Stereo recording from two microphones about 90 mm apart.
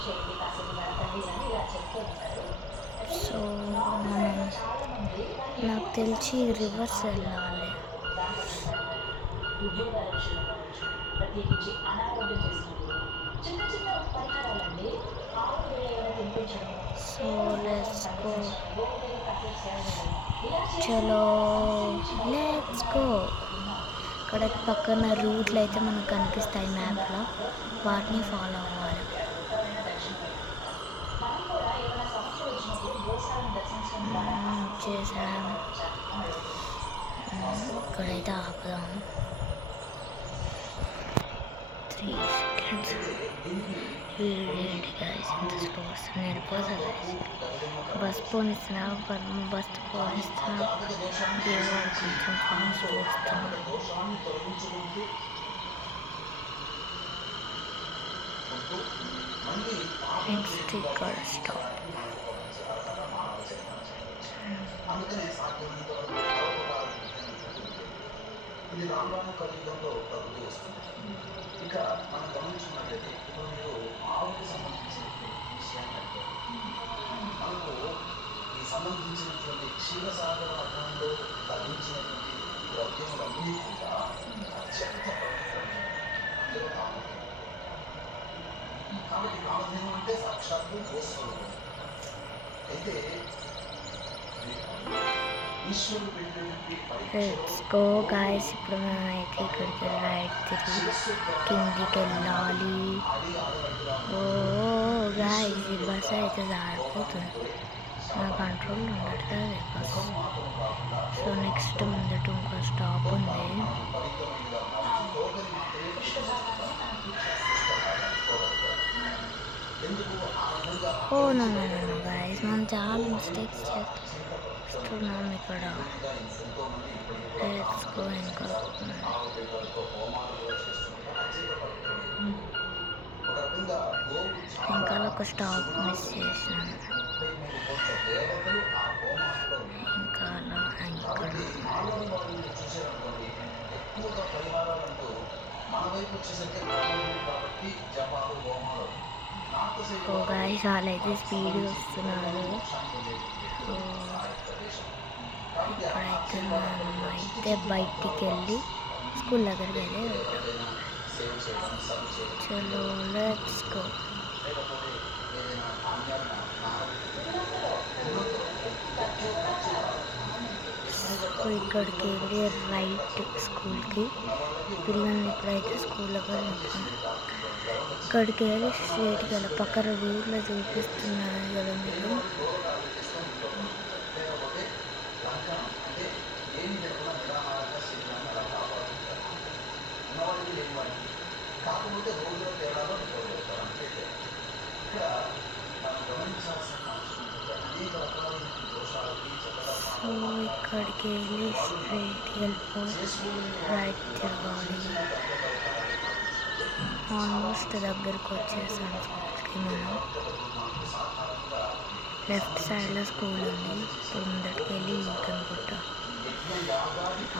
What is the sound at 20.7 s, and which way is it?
Speech, 5° left (ahead or behind).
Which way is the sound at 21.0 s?
10° right (ahead or behind).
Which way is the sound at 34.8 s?
5° left (ahead or behind).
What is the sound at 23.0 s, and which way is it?
Speech, 20° right (ahead or behind).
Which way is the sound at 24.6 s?
5° right (ahead or behind).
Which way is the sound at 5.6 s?
Centre (ahead or behind).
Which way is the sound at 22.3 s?
5° left (ahead or behind).